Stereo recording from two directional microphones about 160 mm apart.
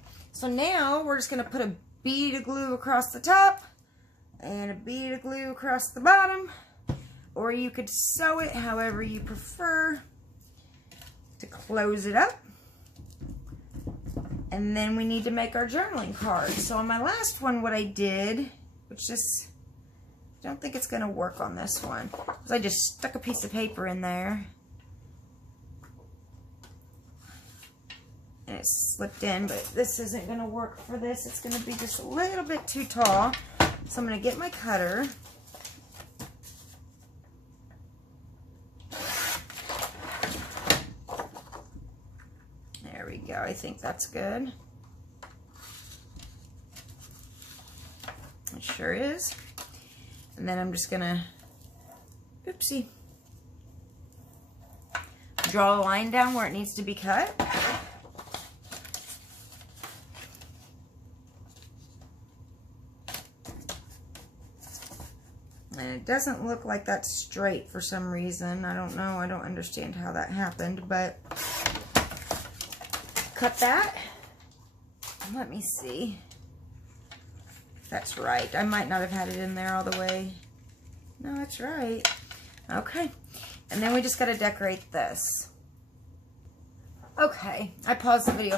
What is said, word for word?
So now we're just going to put a bead of glue across the top and a bead of glue across the bottom, or you could sew it however you prefer to close it up. And then we need to make our journaling card. So on my last one, what I did, which just, I don't think it's going to work on this one, is I just stuck a piece of paper in there. And it slipped in, but this isn't going to work for this. It's going to be just a little bit too tall. So I'm going to get my cutter. There we go. I think that's good. It sure is. And then I'm just going to, oopsie, draw a line down where it needs to be cut. And it doesn't look like that's straight for some reason. I don't know. I don't understand how that happened, but cut that. Let me see if that's right. I might not have had it in there all the way. No, that's right. Okay. And then we just got to decorate this. Okay. I paused the video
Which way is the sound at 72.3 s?
20° left (ahead or behind).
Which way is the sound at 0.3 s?
25° left (ahead or behind).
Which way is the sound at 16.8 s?
30° left (ahead or behind).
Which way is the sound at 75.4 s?
15° left (ahead or behind).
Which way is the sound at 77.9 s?
10° left (ahead or behind).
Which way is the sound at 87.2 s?
20° left (ahead or behind).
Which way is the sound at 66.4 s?
15° left (ahead or behind).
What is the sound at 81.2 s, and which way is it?
Speech, 10° left (ahead or behind).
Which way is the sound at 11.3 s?
15° left (ahead or behind).